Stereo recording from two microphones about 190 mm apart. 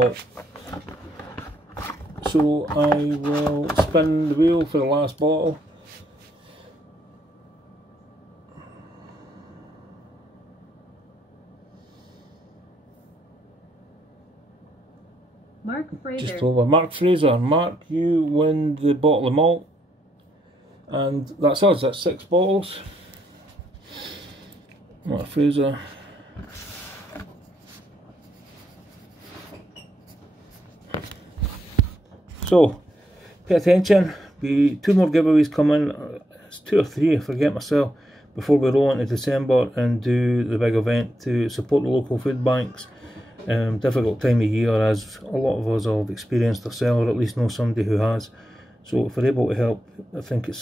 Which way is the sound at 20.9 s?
25° right (ahead or behind).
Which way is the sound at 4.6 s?
25° right (ahead or behind).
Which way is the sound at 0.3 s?
10° left (ahead or behind).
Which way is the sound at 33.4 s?
Centre (ahead or behind).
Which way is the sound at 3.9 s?
65° right (ahead or behind).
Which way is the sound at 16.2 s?
25° right (ahead or behind).